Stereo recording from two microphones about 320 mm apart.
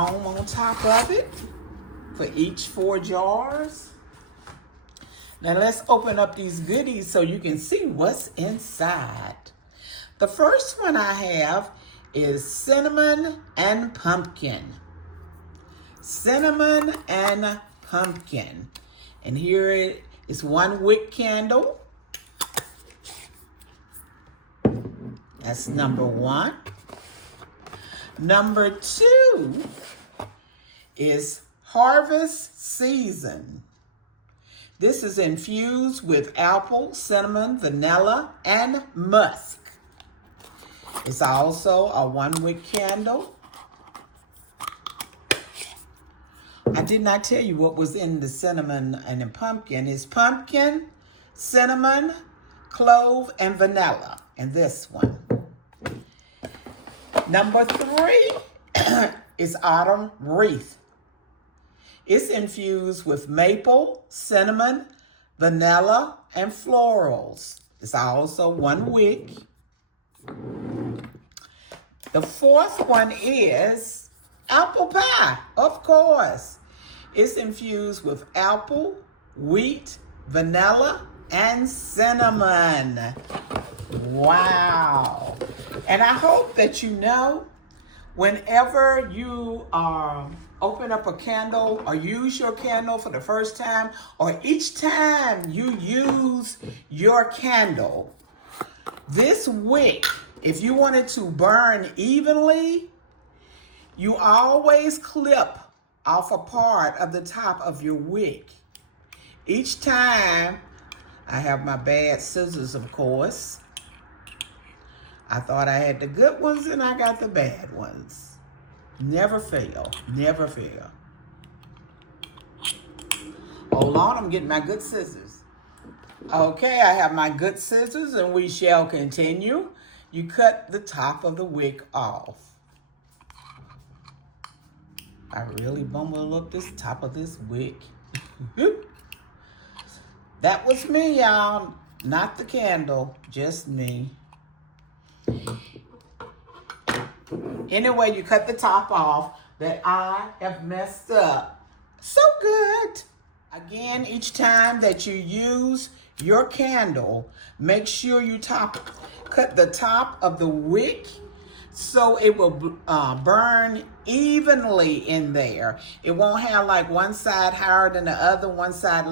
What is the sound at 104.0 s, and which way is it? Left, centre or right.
Speech, right.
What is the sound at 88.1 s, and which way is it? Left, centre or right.
Speech, centre.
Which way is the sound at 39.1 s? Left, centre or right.
Centre.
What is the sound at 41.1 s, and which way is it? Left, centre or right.
Speech, centre.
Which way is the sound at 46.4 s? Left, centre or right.
Centre.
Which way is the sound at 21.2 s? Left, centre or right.
Centre.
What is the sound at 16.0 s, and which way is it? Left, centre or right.
A woman's voice, centre.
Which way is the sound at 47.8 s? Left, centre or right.
Centre.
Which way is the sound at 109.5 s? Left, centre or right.
Right.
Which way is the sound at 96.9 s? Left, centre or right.
Right.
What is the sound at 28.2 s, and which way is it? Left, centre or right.
Speech, centre.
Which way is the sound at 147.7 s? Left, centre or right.
Centre.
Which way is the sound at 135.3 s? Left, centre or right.
Centre.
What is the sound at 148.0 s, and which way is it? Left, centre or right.
Speech, centre.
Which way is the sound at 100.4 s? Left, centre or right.
Centre.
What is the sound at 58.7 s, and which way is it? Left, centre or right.
Speech, right.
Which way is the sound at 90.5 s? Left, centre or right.
Centre.